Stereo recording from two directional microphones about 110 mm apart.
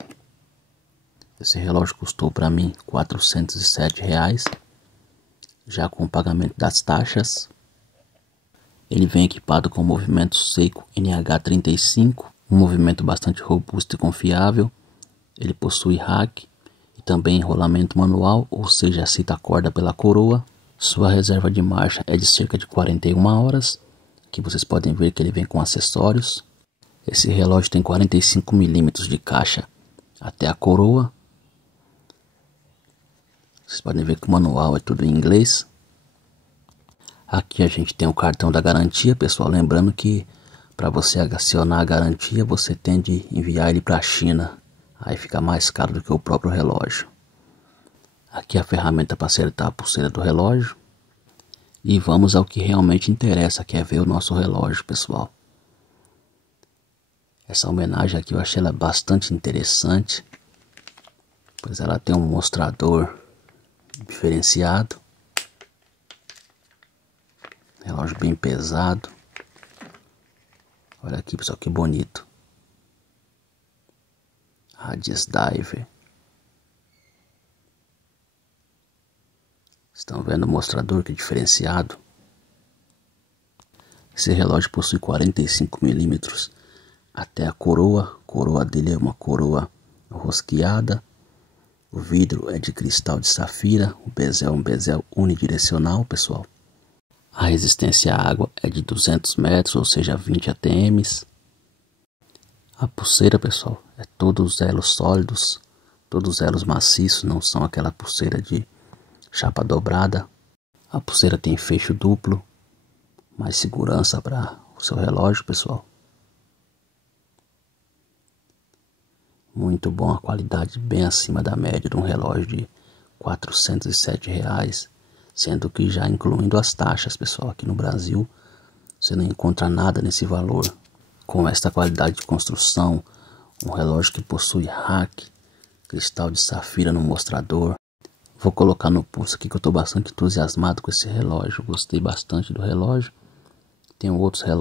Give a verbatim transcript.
Esse relógio custou para mim quatrocentos e sete reais, já com o pagamento das taxas. Ele vem equipado com o movimento Seiko N H trinta e cinco, um movimento bastante robusto e confiável. Ele possui rack e também enrolamento manual, ou seja, cita a corda pela coroa. Sua reserva de marcha é de cerca de quarenta e uma horas, que vocês podem ver que ele vem com acessórios. Esse relógio tem quarenta e cinco milímetros de caixa até a coroa. Vocês podem ver que o manual é tudo em inglês. Aqui a gente tem o cartão da garantia, pessoal. Lembrando que para você acionar a garantia, você tem de enviar ele para a China. Aí fica mais caro do que o próprio relógio. Aqui a ferramenta para acertar a pulseira do relógio. E vamos ao que realmente interessa, que é ver o nosso relógio, pessoal. Essa homenagem aqui eu achei ela bastante interessante, pois ela tem um mostrador diferenciado. Relógio bem pesado. Olha aqui, pessoal, que bonito. Radius Diver. Estão vendo o mostrador que diferenciado? Esse relógio possui quarenta e cinco milímetros até a coroa. A coroa dele é uma coroa rosqueada. O vidro é de cristal de safira. O bezel é um bezel unidirecional, pessoal. A resistência à água é de duzentos metros, ou seja, vinte A T Ms. A pulseira, pessoal, é todos elos sólidos, todos elos maciços, não são aquela pulseira de chapa dobrada. A pulseira tem fecho duplo, mais segurança para o seu relógio, pessoal. Muito bom, a qualidade bem acima da média de um relógio de quatrocentos e sete reais. Sendo que já incluindo as taxas, pessoal, aqui no Brasil você não encontra nada nesse valor. Com esta qualidade de construção, um relógio que possui rack, cristal de safira no mostrador. Vou colocar no pulso aqui que eu estou bastante entusiasmado com esse relógio. Gostei bastante do relógio. Tem outros relógios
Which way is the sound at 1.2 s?
35° left (ahead or behind).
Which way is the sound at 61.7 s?
40° left (ahead or behind).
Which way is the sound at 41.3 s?
35° left (ahead or behind).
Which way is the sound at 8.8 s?
50° left (ahead or behind).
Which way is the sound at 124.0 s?
35° left (ahead or behind).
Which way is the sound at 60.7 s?
15° left (ahead or behind).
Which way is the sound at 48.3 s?
40° left (ahead or behind).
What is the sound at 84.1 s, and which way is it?
Speech, 35° left (ahead or behind).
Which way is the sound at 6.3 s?
35° left (ahead or behind).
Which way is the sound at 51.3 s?
45° left (ahead or behind).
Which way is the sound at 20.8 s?
45° left (ahead or behind).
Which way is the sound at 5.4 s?
35° left (ahead or behind).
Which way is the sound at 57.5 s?
40° left (ahead or behind).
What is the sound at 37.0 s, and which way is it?
Speech, 45° left (ahead or behind).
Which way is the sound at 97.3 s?
50° left (ahead or behind).